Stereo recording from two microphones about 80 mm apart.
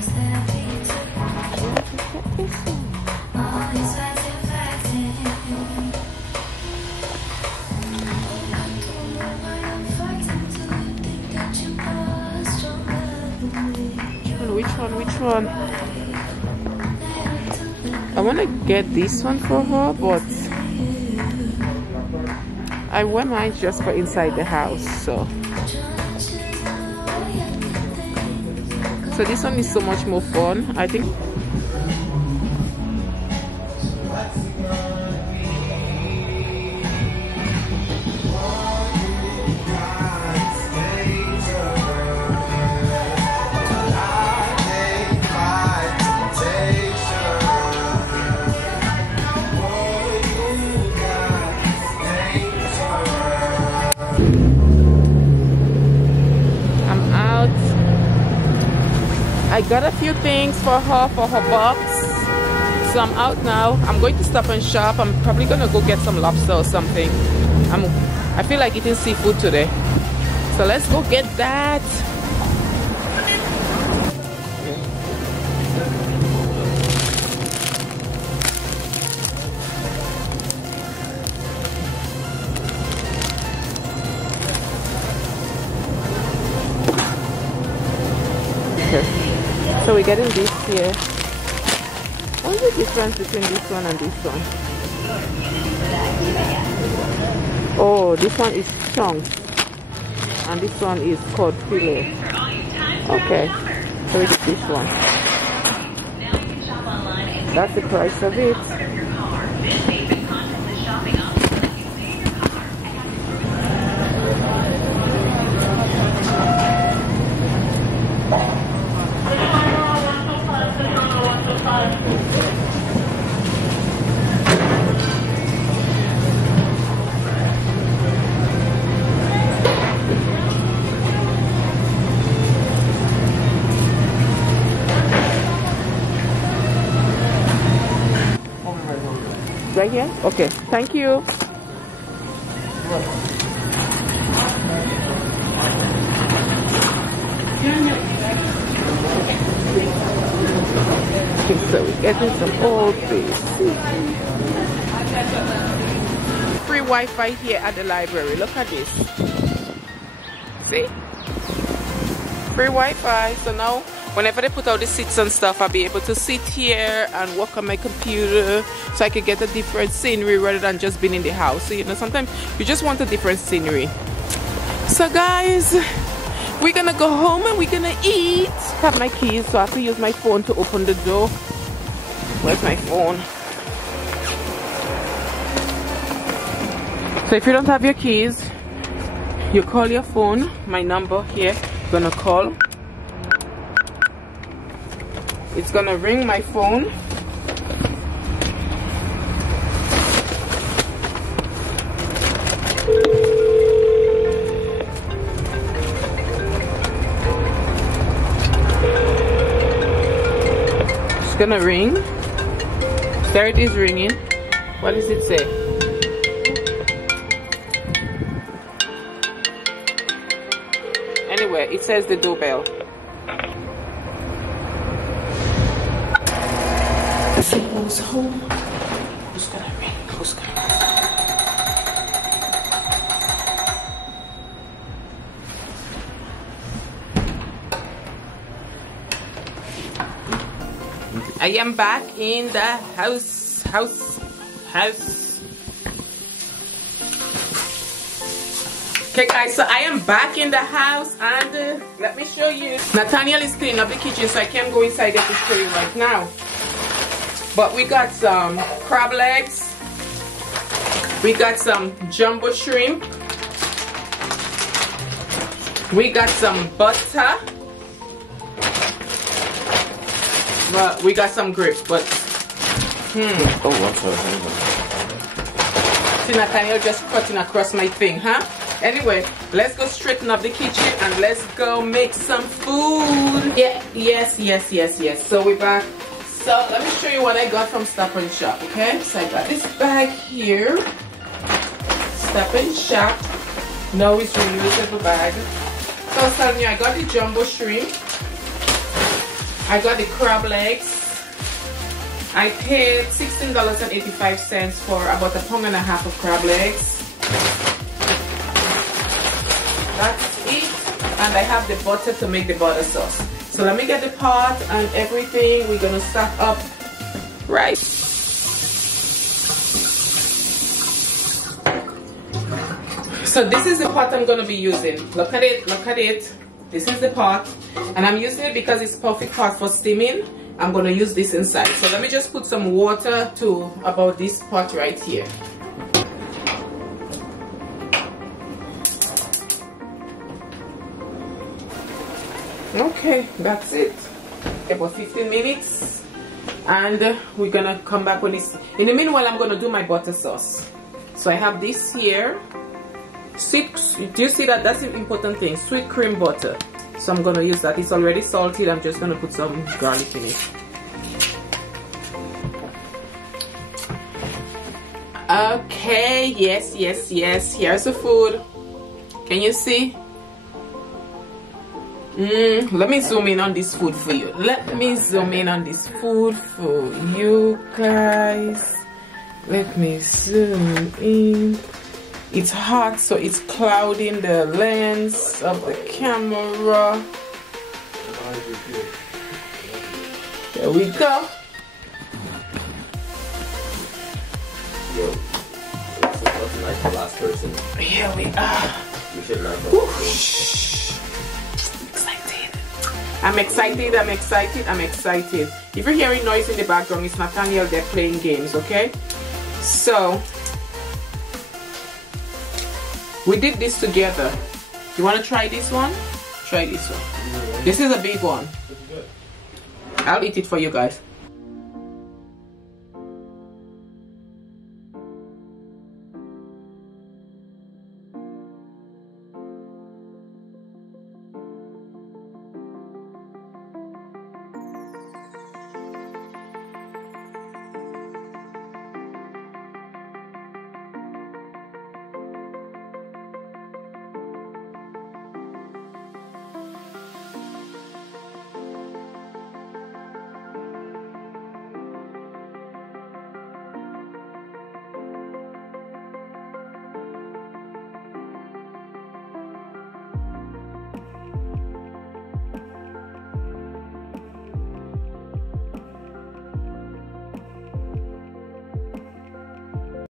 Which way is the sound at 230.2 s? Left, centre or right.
Right.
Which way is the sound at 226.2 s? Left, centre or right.
Left.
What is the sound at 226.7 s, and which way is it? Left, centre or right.
Vehicle, left.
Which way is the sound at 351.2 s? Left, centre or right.
Right.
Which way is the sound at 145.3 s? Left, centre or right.
Left.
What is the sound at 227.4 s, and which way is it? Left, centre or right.
Speech, right.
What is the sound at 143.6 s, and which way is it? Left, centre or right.
Vehicle, left.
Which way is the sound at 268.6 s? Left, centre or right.
Centre.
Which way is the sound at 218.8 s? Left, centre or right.
Centre.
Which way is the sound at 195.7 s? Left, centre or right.
Right.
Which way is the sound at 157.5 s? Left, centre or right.
Left.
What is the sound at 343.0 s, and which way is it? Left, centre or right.
Speech, left.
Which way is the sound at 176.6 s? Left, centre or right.
Centre.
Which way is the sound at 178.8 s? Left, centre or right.
Left.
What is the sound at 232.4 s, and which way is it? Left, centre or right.
Alarm clock, right.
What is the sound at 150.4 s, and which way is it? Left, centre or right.
Train, right.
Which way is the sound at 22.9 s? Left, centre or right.
Right.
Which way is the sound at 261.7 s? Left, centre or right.
Centre.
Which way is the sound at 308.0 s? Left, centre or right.
Centre.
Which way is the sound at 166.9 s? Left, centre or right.
Centre.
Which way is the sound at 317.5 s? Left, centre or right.
Centre.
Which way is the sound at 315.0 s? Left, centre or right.
Right.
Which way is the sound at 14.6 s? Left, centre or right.
Centre.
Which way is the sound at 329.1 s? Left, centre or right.
Right.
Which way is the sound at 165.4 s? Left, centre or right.
Centre.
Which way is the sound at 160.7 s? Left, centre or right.
Left.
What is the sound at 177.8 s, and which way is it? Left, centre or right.
Speech, centre.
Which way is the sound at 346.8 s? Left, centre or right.
Right.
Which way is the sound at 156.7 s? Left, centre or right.
Centre.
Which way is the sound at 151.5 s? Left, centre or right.
Right.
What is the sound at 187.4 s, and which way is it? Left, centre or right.
Speech, centre.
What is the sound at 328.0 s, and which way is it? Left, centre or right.
Speech, right.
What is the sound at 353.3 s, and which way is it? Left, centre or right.
A woman's voice, right.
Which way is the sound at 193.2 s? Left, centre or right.
Left.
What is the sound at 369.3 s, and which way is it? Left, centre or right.
A woman's voice, centre.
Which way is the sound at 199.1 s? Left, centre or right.
Right.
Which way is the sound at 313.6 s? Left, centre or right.
Right.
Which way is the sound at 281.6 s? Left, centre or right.
Centre.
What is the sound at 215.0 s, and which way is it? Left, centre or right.
Music, centre.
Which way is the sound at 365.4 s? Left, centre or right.
Centre.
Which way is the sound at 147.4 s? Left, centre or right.
Left.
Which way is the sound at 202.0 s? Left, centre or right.
Left.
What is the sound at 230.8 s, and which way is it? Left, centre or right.
Bell, right.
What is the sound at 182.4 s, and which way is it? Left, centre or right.
Speech, left.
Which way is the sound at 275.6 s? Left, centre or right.
Centre.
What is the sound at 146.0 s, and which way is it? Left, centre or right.
Vehicle, left.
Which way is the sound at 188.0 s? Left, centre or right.
Right.